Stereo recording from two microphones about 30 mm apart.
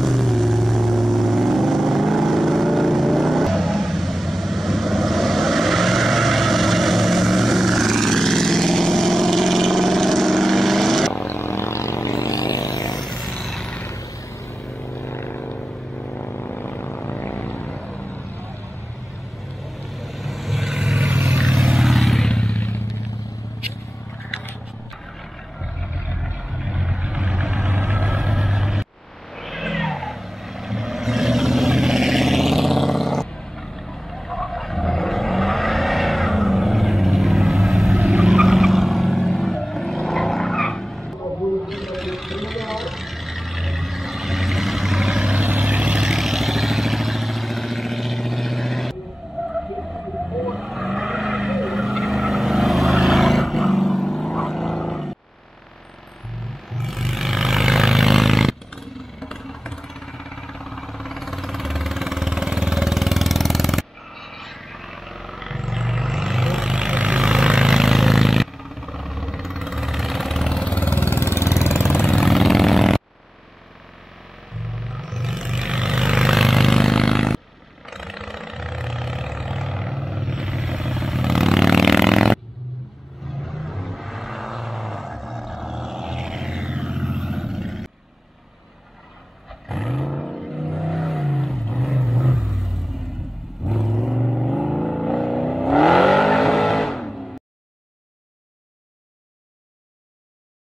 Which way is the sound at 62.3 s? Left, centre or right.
Right.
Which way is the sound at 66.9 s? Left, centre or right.
Right.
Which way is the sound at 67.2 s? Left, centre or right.
Centre.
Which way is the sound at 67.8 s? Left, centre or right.
Centre.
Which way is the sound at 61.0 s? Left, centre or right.
Centre.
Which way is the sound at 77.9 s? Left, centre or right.
Centre.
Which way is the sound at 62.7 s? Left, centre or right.
Centre.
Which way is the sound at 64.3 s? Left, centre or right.
Centre.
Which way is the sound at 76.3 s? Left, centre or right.
Centre.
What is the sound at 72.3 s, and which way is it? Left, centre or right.
Vehicle, centre.